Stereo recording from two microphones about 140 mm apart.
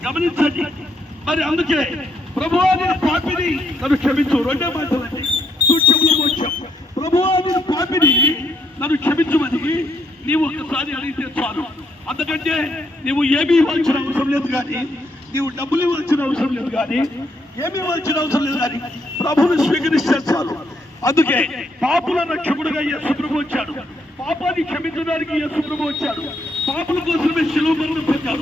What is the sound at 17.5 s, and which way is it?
A man's voice, 20° left (ahead or behind).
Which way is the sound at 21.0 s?
15° left (ahead or behind).